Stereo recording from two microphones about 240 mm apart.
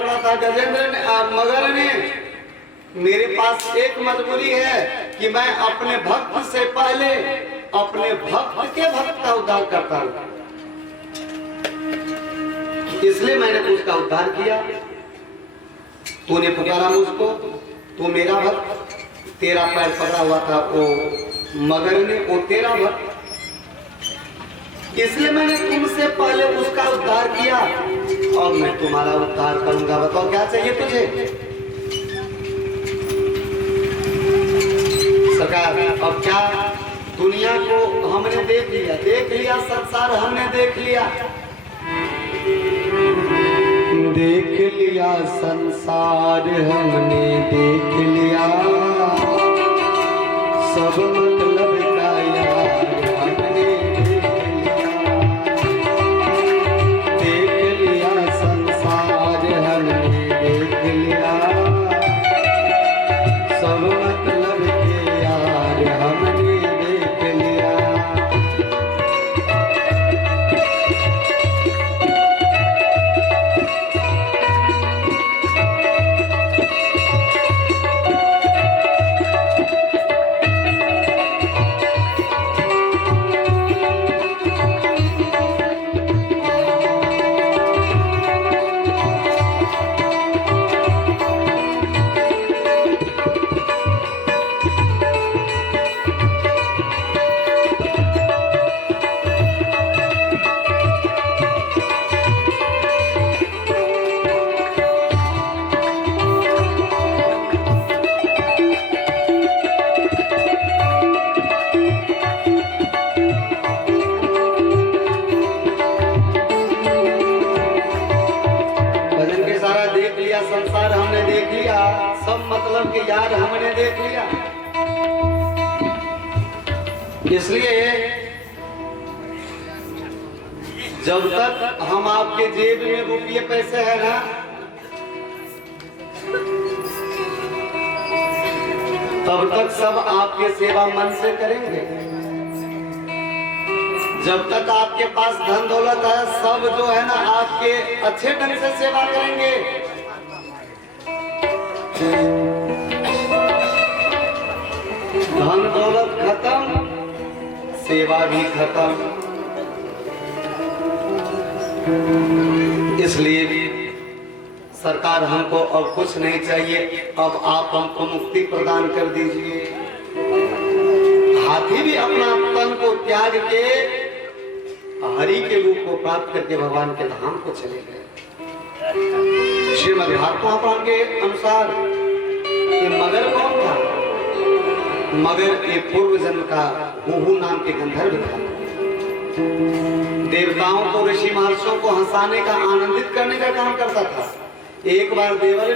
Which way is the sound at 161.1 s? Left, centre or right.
Centre.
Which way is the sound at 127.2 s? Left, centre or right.
Centre.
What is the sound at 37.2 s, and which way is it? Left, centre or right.
Speech, centre.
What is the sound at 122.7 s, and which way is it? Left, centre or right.
Music, centre.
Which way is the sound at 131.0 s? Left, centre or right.
Centre.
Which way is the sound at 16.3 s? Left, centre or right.
Centre.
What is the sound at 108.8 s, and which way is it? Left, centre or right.
Music, centre.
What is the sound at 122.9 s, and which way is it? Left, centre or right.
Music, centre.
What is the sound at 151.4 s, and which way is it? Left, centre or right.
Music, centre.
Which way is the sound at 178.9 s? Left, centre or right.
Centre.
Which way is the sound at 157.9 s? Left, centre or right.
Centre.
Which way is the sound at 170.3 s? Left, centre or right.
Centre.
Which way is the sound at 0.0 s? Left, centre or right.
Centre.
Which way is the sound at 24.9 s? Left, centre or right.
Centre.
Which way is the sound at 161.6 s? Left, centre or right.
Centre.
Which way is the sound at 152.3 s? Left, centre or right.
Centre.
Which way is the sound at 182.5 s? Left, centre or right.
Centre.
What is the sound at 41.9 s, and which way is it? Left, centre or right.
Music, centre.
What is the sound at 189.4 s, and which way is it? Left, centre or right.
Speech, centre.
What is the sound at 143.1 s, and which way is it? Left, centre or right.
Speech, centre.